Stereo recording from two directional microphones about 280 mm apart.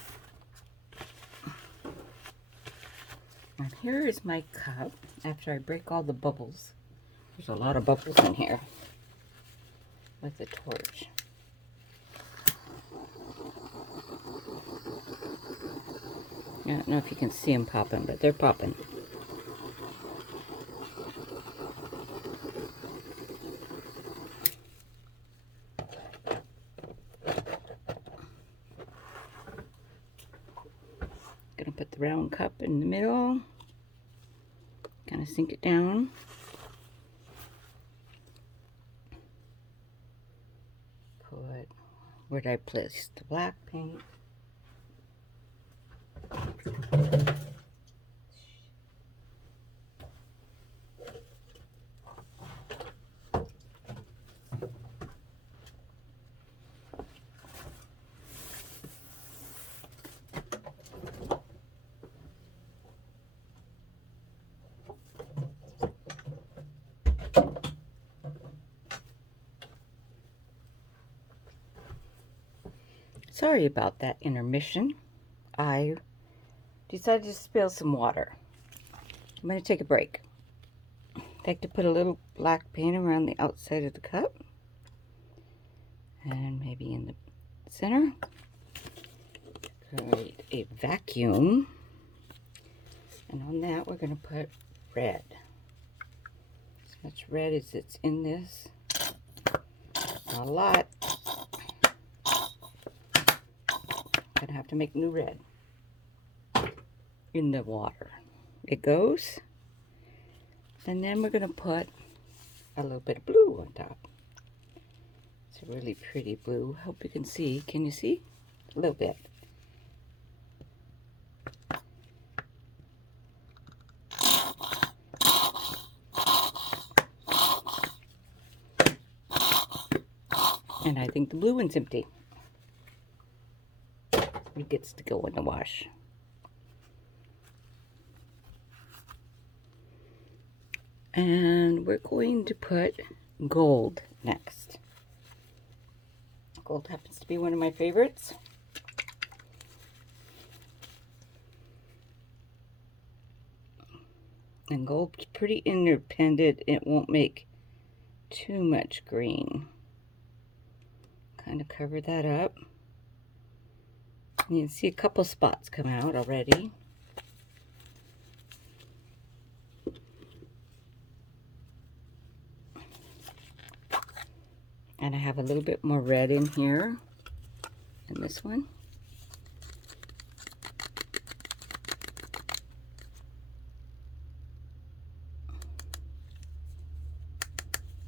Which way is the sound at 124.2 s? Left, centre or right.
Left.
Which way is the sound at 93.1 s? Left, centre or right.
Left.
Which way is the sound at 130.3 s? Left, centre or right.
Left.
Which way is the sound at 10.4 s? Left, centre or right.
Left.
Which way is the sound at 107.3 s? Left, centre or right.
Left.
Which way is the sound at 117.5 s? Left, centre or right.
Centre.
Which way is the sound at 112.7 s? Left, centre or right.
Left.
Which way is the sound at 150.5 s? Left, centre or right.
Left.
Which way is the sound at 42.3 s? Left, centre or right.
Left.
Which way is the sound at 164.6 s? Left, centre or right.
Left.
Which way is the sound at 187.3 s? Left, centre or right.
Left.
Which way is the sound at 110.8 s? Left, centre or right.
Left.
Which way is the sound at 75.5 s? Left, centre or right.
Centre.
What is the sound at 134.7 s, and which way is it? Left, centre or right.
Speech, left.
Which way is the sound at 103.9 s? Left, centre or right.
Left.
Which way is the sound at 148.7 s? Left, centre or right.
Left.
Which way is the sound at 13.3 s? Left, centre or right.
Left.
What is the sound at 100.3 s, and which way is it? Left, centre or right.
Speech, left.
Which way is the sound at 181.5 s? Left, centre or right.
Centre.